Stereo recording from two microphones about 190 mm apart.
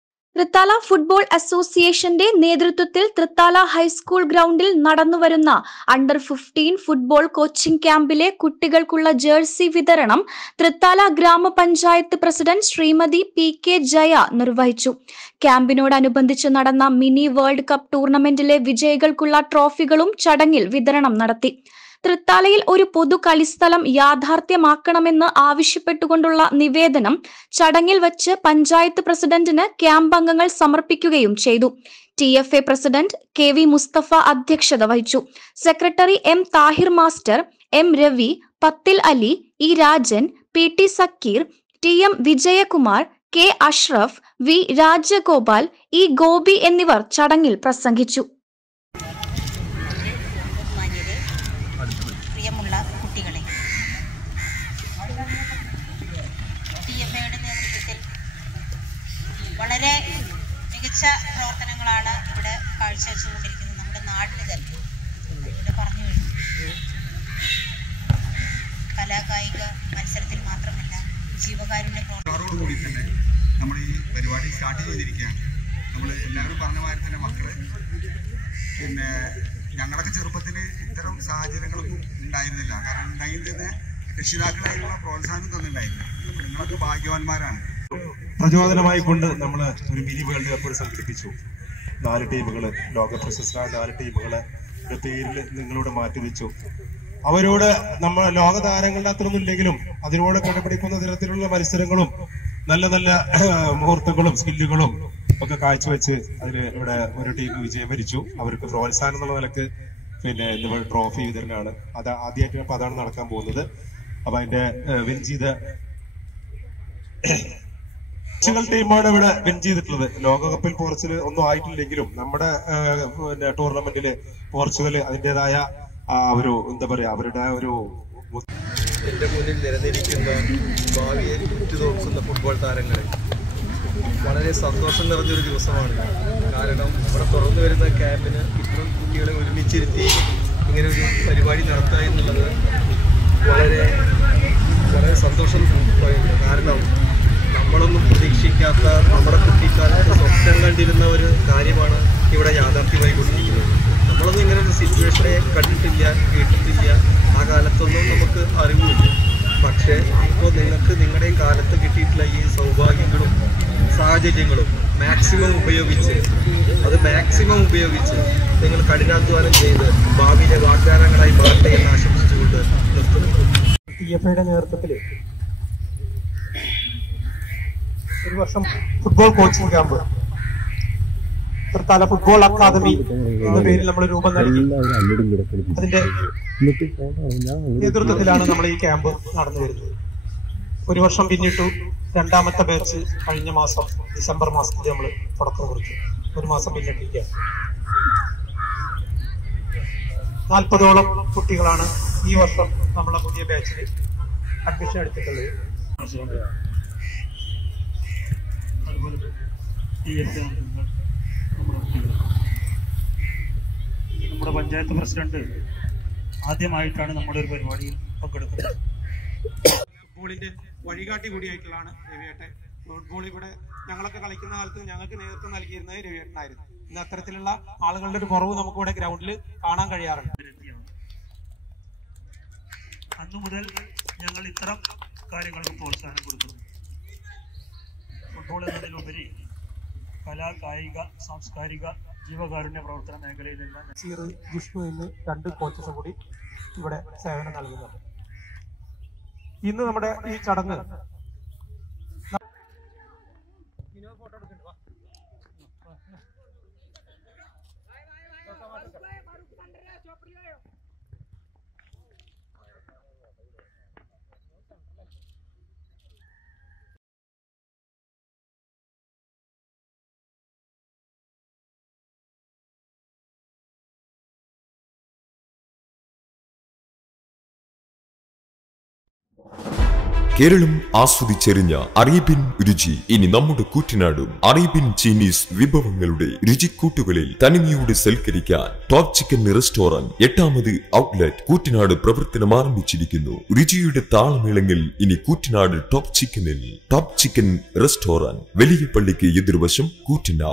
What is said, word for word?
Thrithala football അസോസിയേഷന്റെ നേതൃത്വത്തിൽ Thrithala high school ഗ്രൗണ്ടിൽ നടന്നുവരുന്ന അണ്ടർ ഫിഫ്റ്റീൻ ഫുട്ബോൾ കോച്ചിംഗ് ക്യാമ്പിലെ കുട്ടികൾക്കുള്ള ജേഴ്സി വിതരണം തൃത്താല ഗ്രാമപഞ്ചായത്ത് president Shrimati P K Jaya നിർവഹിച്ചു. ക്യാമ്പിനോടനുബന്ധിച്ച് നടന്ന മിനി വേൾഡ് കപ്പ് ടൂർണമെന്റിലെ വിജയികൾക്കുള്ള ട്രോഫികളും ചടങ്ങിൽ വിതരണം നടത്തി. തൃത്താലയിൽ ഒരു പൊതു കളിസ്ഥലം യാഥാർത്ഥ്യമാക്കണമെന്ന് ആവശ്യപ്പെട്ടുകൊണ്ടുള്ള നിവേദനം ചടങ്ങിൽ വച്ച് പഞ്ചായത്ത് പ്രസിഡന്റിന് ക്യാമ്പ് അംഗങ്ങൾ സമർപ്പിക്കുകയും ചെയ്തു. T F A president K V Mustafa അധ്യക്ഷത വഹിച്ചു. Secretary M Thahir master, M Ravi, പത്തിൽ Ali, E Rajan, P T Zakir, T M Vijayakumar, K Ashraf, V Rajagopal, E Gopi എന്നിവർ ചടങ്ങിൽ പ്രസംഗിച്ചു. പ്രിയമുള്ള കുട്ടികളെ, ടി എഫ് എയുടെ നേതൃത്വത്തിൽ വളരെ മികച്ച പ്രവർത്തനങ്ങളാണ് ഇവിടെ കാഴ്ചവെച്ചുകൊണ്ടിരിക്കുന്നത്. നമ്മുടെ നാട്ടിൽ തന്നെ ഇവിടെ പറഞ്ഞു കഴിഞ്ഞു, കലാകായിക മത്സരത്തിൽ മാത്രമല്ല ജീവകാരുണ്യ പ്രവർത്തനത്തോടുകൂടി തന്നെ നമ്മൾ ഈ പരിപാടി സ്റ്റാർട്ട് ചെയ്തിരിക്കുകയാണ്. നമ്മൾ എല്ലാവരും പറഞ്ഞ മാതിരി തന്നെ മക്കള് പിന്നെ ഞങ്ങളൊക്കെ ചെറുപ്പത്തിൽ ഇത്തരം സാഹചര്യങ്ങളൊന്നും ഉണ്ടായിരുന്നില്ല. കാരണം ഉണ്ടായി തന്നെ രക്ഷിതാക്കളായിട്ടുള്ള പ്രോത്സാഹനം തന്നിട്ടുണ്ടായിരുന്നു. അപ്പോൾ നിങ്ങളൊക്കെ ഭാഗ്യവാന്മാരാണ്. പ്രചോദനമായി കൊണ്ട് നമ്മൾ ഒരു മിനി വേൾഡ് കപ്പ് സംഘടിപ്പിച്ചു. നാല് ടീമുകൾ, ലോക പ്രശസ്തരായ നാല് ടീമുകളെ പേരിൽ നിങ്ങളോട് മാറ്റിവെച്ചു. അവരോട് നമ്മൾ ലോക താരങ്ങളുടെ അത്രയൊന്നും ഇല്ലെങ്കിലും അതിനോട് കണ്ടുപിടിക്കുന്ന തരത്തിലുള്ള മത്സരങ്ങളും നല്ല നല്ല മുഹൂർത്തങ്ങളും സ്കില്ലുകളും ഒക്കെ കാഴ്ചവെച്ച് അതിന് ഇവിടെ ഒരു ടീം വിജയം വരിച്ചു. അവർക്ക് പ്രോത്സാഹനം എന്നുള്ള നിലക്ക് പിന്നെ എന്താ ട്രോഫി വിതരണമാണ്. അത് ആദ്യമായിട്ട് അപ്പൊ അതാണ് നടക്കാൻ പോകുന്നത്. അപ്പൊ അതിന്റെ വിൻ ചെയ്ത പോർച്ചുഗൽ ടീമാണ് ഇവിടെ വിൻ ചെയ്തിട്ടുള്ളത്. ലോകകപ്പിൽ പോർച്ചുഗൽ ഒന്നും ആയിട്ടില്ലെങ്കിലും നമ്മുടെ പിന്നെ ടൂർണമെന്റില് പോർച്ചുഗൽ അതിൻ്റെതായ ഒരു എന്താ പറയാ അവരുടെ ഒരു എന്റെ മുന്നിൽ നിരന്നിരിക്കുന്ന ഭാവിയെ ഉറ്റുനോക്കുന്ന ഫുട്ബോൾ താരങ്ങളെ വളരെ സന്തോഷം നിറഞ്ഞൊരു ദിവസമാണ്. കാരണം ഇവിടെ തുറന്നു വരുന്ന ക്യാമ്പിന് ഇത്രയും കുട്ടികളെ ഒരുമിച്ചിരുത്തി ഇങ്ങനെ ഒരു പരിപാടി നടത്തുക എന്നുള്ളത് വളരെ വളരെ സന്തോഷം പറയുന്നു. കാരണം നമ്മളൊന്നും പ്രതീക്ഷിക്കാത്ത നമ്മുടെ കുട്ടിക്കാലത്ത് സ്വപ്നം കണ്ടിരുന്ന ഒരു കാര്യമാണ് ഇവിടെ യാഥാർത്ഥ്യമായി കൊണ്ടിരിക്കുന്നത്. നമ്മളൊന്നും ഇങ്ങനെ ഒരു സിറ്റുവേഷനെ കണ്ടിട്ടില്ല, കേട്ടിട്ടില്ല, ആ കാലത്തൊന്നും നമുക്ക് അറിവില്ല. പക്ഷേ ഇപ്പോൾ നിങ്ങൾക്ക് നിങ്ങളുടെ കാലത്ത് കിട്ടിയിട്ടുള്ള ഈ സൗഭാഗ്യങ്ങളും സാഹചര്യങ്ങളും മാക്സിമം ഉപയോഗിച്ച് അത് മാക്സിമം ഉപയോഗിച്ച് നിങ്ങൾ കഠിനാധ്വാനം ചെയ്ത് ഭാവിയിലെ വാഗ്ദാനങ്ങളായി മാറട്ടെ എന്ന് ആശംസിച്ചുകൊണ്ട് പി എഫ് ഐയുടെ നേതൃത്വത്തിൽ ഒരു വർഷം football coaching camp Thrithala football academy എന്ന പേരിൽ നമ്മൾ രൂപം നൽകി. അതിന്റെ നേതൃത്വത്തിലാണ് നമ്മൾ ഈ ക്യാമ്പ് നടന്നു വരുന്നത്. ഒരു വർഷം പിന്നിട്ടു. രണ്ടാമത്തെ ബാച്ച് കഴിഞ്ഞ മാസം ഡിസംബർ മാസത്തിൽ നമ്മൾ തുടക്കം കുറിച്ചു. ഒരു മാസം പിന്നിട്ടിരിക്കുക. നാൽപ്പതോളം കുട്ടികളാണ് ഈ വർഷം നമ്മളെ പുതിയ ബാച്ചിൽ അഡ്മിഷൻ എടുത്തിട്ടുള്ളത്. അതുപോലെ നമ്മുടെ പഞ്ചായത്ത് പ്രസിഡന്റ് ആദ്യമായിട്ടാണ് നമ്മുടെ ഒരു പരിപാടിയിൽ പങ്കെടുക്കുന്നത്. ഫുട്ബോളിന്റെ വഴികാട്ടി കൂടിയായിട്ടുള്ളതാണ് രവിയേട്ടൻ. ഫുട്ബോൾ ഇവിടെ ഞങ്ങളൊക്കെ കളിക്കുന്ന കാലത്ത് ഞങ്ങൾക്ക് നേതൃത്വം നൽകിയിരുന്നത് രവിയേട്ടനായിരുന്നു. ഇന്ന് അത്തരത്തിലുള്ള ആളുകളുടെ ഒരു കുറവ് നമുക്കിവിടെ ഗ്രൗണ്ടിൽ കാണാൻ കഴിയാറുണ്ട്. അന്നു മുതൽ ഞങ്ങൾ ഇത്തരം കാര്യങ്ങൾക്ക് പ്രോത്സാഹനം കൊടുക്കുന്നു. ഫുട്ബോൾ എന്നതിലുപരി കലാ, കായിക, സാംസ്കാരിക, ജീവകാരുണ്യ പ്രവർത്തന മേഖലയിലെല്ലാം നസീർ, ജിഷ്ണു എന്ന് രണ്ട് കോച്ചസ് കൂടി ഇവിടെ സേവനം നൽകുന്നുണ്ട്. ഇന്ന് നമ്മുടെ ഈ ചടങ്ങ് കേരളം ആസ്വദിച്ചെറിഞ്ഞ അറേബ്യൻ രുചി ഇനി നമ്മുടെ കൂറ്റനാടും. അറേബ്യൻ ചൈനീസ് വിഭവങ്ങളുടെ രുചിക്കൂട്ടുകളിൽ തനിമയോടെ സൽക്കരിക്കാൻ ടോപ്പ് ചിക്കൻ റെസ്റ്റോറന്റ് എട്ടാമത് ഔട്ട്ലെറ്റ് കൂറ്റനാട് പ്രവർത്തനം ആരംഭിച്ചിരിക്കുന്നു. രുചിയുടെ താളമേളങ്ങൾ ഇനി കൂറ്റനാട് ടോപ്പ് ചിക്കനിൽ. ടോപ്പ് ചിക്കൻ റെസ്റ്റോറന്റ്, വലിയ പള്ളിക്ക് എതിർവശം, കൂറ്റനാട്.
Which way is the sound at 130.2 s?
50° left (ahead or behind).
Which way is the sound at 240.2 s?
35° left (ahead or behind).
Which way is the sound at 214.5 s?
45° left (ahead or behind).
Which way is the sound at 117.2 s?
35° left (ahead or behind).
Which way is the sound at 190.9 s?
40° left (ahead or behind).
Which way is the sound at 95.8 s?
45° left (ahead or behind).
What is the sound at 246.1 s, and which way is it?
Cat, 30° left (ahead or behind).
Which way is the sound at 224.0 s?
75° left (ahead or behind).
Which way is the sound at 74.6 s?
90° left.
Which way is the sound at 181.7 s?
40° left (ahead or behind).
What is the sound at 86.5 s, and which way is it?
Speech, 45° left (ahead or behind).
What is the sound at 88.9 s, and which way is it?
A man's voice, 55° left (ahead or behind).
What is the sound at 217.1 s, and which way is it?
Speech, 40° left (ahead or behind).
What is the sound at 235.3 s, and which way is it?
Speech, 65° left (ahead or behind).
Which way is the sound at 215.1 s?
65° left (ahead or behind).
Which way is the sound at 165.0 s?
55° left (ahead or behind).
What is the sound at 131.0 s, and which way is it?
Speech, 75° left (ahead or behind).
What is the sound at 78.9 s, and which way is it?
Speech, 80° left.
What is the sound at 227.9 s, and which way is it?
A man's voice, 35° left (ahead or behind).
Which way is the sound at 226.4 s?
40° left (ahead or behind).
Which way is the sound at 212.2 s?
Centre (ahead or behind).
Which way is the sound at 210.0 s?
40° left (ahead or behind).